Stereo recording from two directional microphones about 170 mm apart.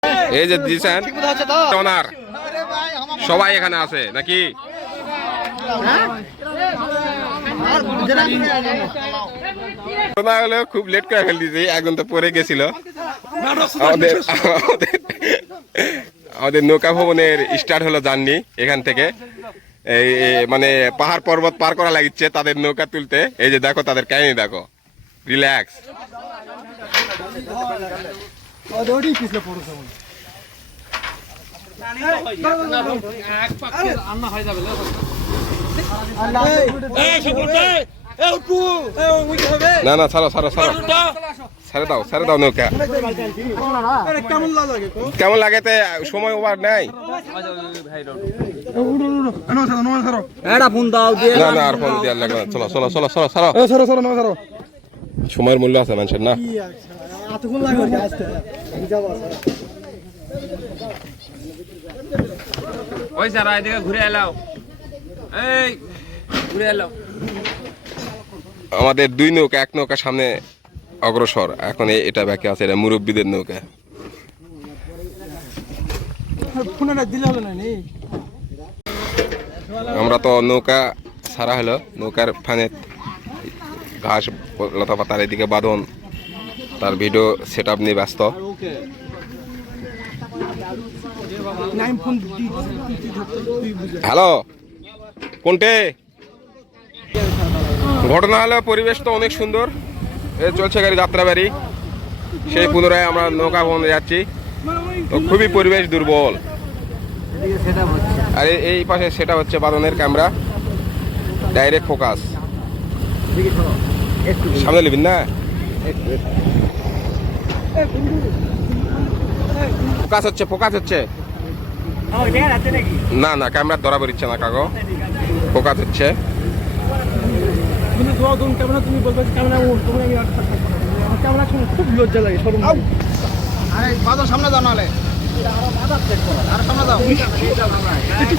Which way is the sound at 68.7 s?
10° right (ahead or behind).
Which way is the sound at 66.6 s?
50° left (ahead or behind).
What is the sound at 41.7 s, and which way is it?
Speech, 20° right (ahead or behind).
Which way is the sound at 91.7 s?
40° right (ahead or behind).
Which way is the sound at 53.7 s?
65° right (ahead or behind).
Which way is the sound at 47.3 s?
25° left (ahead or behind).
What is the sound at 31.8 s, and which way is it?
Speech, 25° right (ahead or behind).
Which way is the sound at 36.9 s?
60° right (ahead or behind).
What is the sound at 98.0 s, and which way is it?
Speech, 5° right (ahead or behind).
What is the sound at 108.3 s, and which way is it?
Speech, 15° right (ahead or behind).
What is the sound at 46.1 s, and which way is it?
A man's voice, 20° right (ahead or behind).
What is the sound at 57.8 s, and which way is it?
Speech, 10° right (ahead or behind).